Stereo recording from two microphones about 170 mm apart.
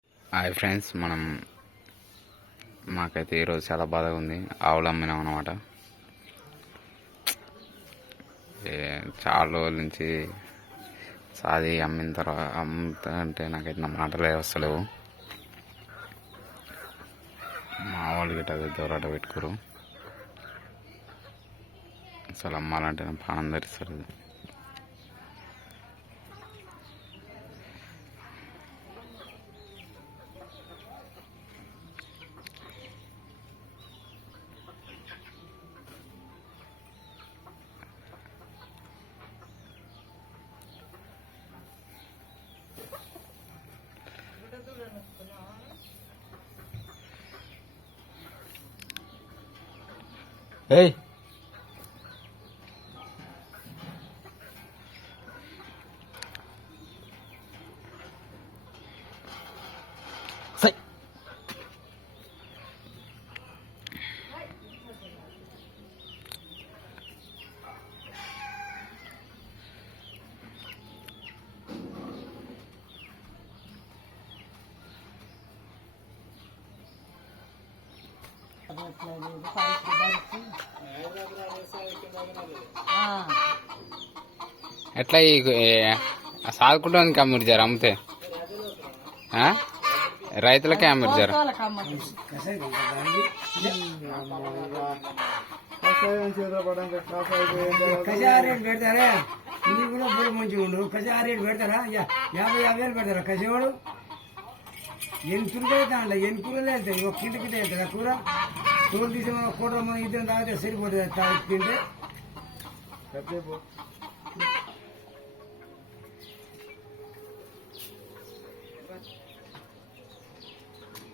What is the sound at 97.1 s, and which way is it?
Speech, 10° right (ahead or behind).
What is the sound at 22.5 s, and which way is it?
Speech, 5° right (ahead or behind).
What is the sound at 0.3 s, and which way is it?
Speech, 5° right (ahead or behind).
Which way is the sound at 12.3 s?
5° right (ahead or behind).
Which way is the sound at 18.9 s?
5° right (ahead or behind).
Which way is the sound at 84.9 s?
5° left (ahead or behind).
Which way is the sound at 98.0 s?
80° right.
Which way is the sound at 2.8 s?
10° right (ahead or behind).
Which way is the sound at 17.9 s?
10° right (ahead or behind).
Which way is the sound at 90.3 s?
5° right (ahead or behind).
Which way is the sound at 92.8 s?
30° right (ahead or behind).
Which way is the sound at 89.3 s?
Centre (ahead or behind).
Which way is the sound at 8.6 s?
10° right (ahead or behind).